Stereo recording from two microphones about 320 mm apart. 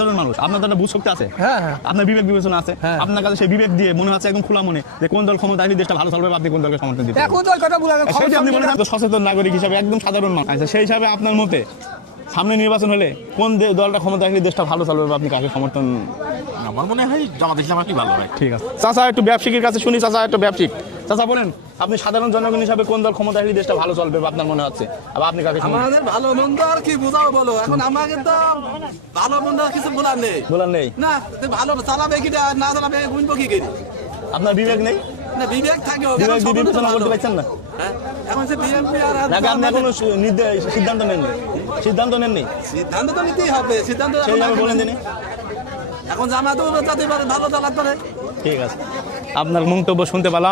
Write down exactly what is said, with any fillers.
মানুষ, আপনার তো একটা বুঝ শক্তি আছে, আপনার বিবেক বিবেচনা আছে, আপনার কাছে সেই বিবেক দিয়ে মনে হচ্ছে একদম খোলা মনে যে কোন দল ক্ষমতা আসলে দেশটা ভালো চলবে, আপনি কোন দলকে সমর্থন দিবেন। এখন দল কথা বলা সেটা আপনি মনে করেন সচেতন নাগরিক হিসেবে একদম সাধারণ মানুষ। আচ্ছা, সেই হিসাবে আপনার মতে সামনে নির্বাচন হলে কোন দলটা ক্ষমতা আসলে দেশটা ভালো চলবে, আপনি কাকে সমর্থন? আমার মনে হয় জামাত ইসলামই ভালো হয়। ঠিক আছে চাচা, একটু ব্যবসায়ীর কাছে শুনি। চাচা একটু ব্যবসায়িক, চাচা বলেন আপনি সাধারণ জনগণ হিসাবে কোন দল ক্ষমতা আসলে দেশটা ভালো চলবে আপনার মনে হচ্ছে, আবার আপনি কাকে? আমাদের ভালো মন্দ আর কি বোঝাও বলো, এখন আমাকে তো ভালো মন্দ কিছু বলার নেই, বলার নেই না, ভালো চালাবে কি না চালাবে বুঝবো কি করি? আপনার বিবেক নেই? না বিবেক থাকে, বিবেক বিবেচনা করতে পারছেন না। এখন সে বিএনপি আর আপনি এখনো সিদ্ধান্ত নেননি, সিদ্ধান্ত নেননি? সিদ্ধান্ত তো নিতেই হবে, সিদ্ধান্ত সেইভাবে বলেন দিনে। এখন জামাত যাতে ভালো চালাতে পারে। ঠিক আছে, আপনার মন্তব্য শুনতে পেলাম।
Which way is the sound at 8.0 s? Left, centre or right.
Left.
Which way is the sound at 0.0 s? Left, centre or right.
Left.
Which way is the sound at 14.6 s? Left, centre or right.
Centre.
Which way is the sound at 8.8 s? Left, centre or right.
Left.